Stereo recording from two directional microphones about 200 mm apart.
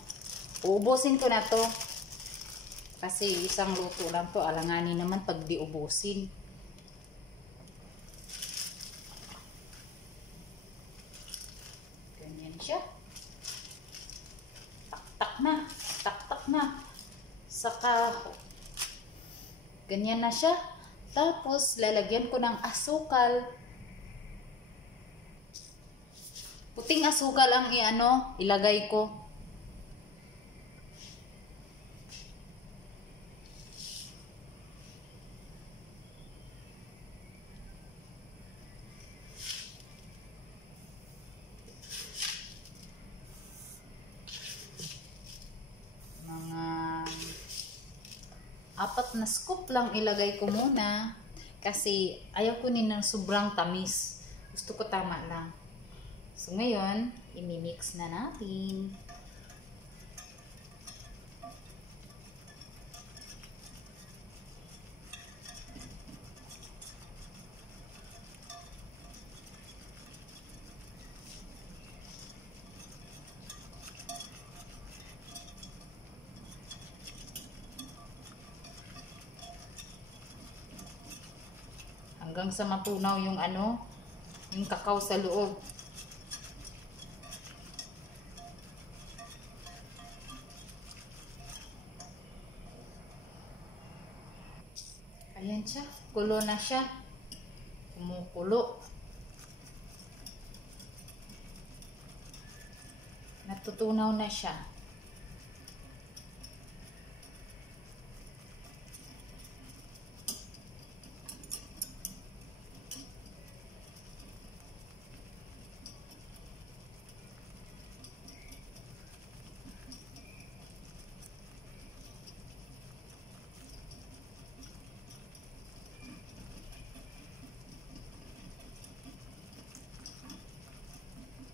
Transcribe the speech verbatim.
Uubusin ko na to. Kasi isang luto lang to. Alanganin naman pag di ubusin. Ganyan siya. Tak-tak na. Tak-tak na. Saka ganyan na siya. Tapos lalagyan ko ng asukal. Puting asukal ang i-ano, ilagay ko. Apat na scoop lang ilagay ko muna kasi ayaw ko nina sobrang tamis. Gusto ko tama lang. So ngayon, imimix na natin. Hanggang sa matunaw yung ano, yung kakao sa loob. Ayan siya, kulo na siya. Kumukulo. Natutunaw na siya.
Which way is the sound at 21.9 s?
20° left (ahead or behind).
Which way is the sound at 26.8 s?
25° left (ahead or behind).